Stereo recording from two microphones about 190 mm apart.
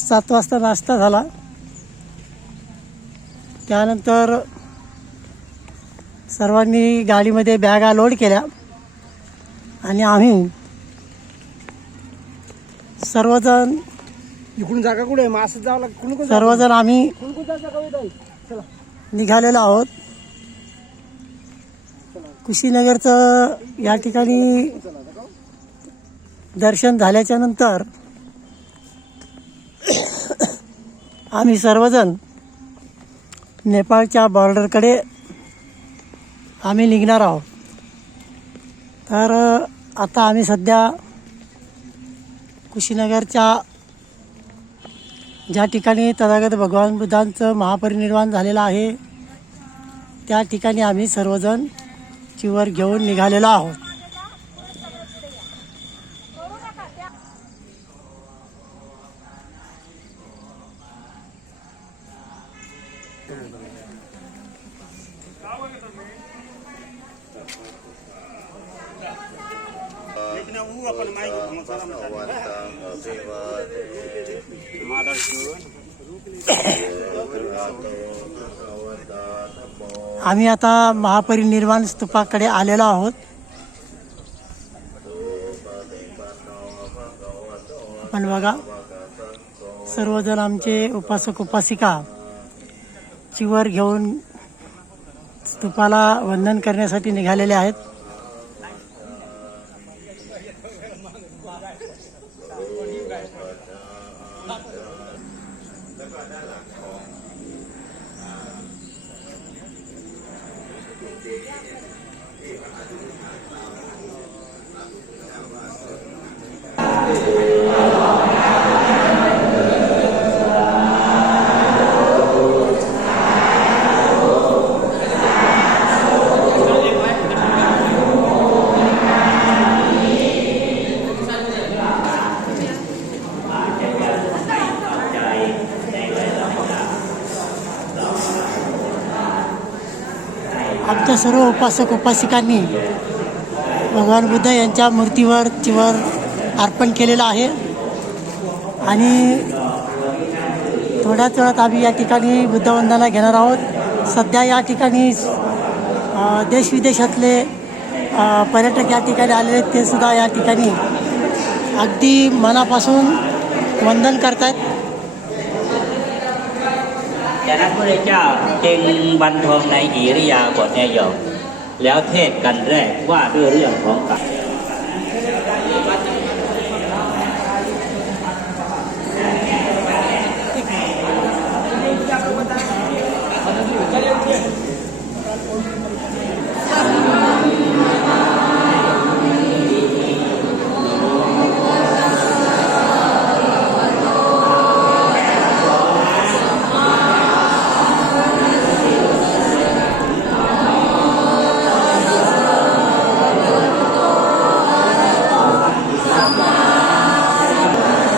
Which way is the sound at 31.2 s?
Centre (ahead or behind).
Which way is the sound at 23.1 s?
15° left (ahead or behind).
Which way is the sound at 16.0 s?
25° right (ahead or behind).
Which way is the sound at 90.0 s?
5° left (ahead or behind).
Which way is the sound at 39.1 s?
10° right (ahead or behind).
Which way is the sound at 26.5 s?
10° left (ahead or behind).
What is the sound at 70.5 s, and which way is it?
A man's voice, 60° left (ahead or behind).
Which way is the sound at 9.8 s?
10° left (ahead or behind).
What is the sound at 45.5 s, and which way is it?
Speech, centre (ahead or behind).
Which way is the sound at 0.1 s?
15° left (ahead or behind).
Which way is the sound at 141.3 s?
5° left (ahead or behind).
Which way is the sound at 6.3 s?
10° left (ahead or behind).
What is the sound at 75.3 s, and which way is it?
Speech, 20° right (ahead or behind).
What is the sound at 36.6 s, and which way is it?
Speech, centre (ahead or behind).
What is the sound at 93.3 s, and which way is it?
Speech, 10° left (ahead or behind).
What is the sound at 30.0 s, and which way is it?
Cough, 25° left (ahead or behind).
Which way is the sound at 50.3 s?
Centre (ahead or behind).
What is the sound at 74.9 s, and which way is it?
Speech, 5° left (ahead or behind).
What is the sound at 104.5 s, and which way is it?
Music, 25° right (ahead or behind).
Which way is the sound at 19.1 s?
15° left (ahead or behind).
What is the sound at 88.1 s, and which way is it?
Speech, 5° left (ahead or behind).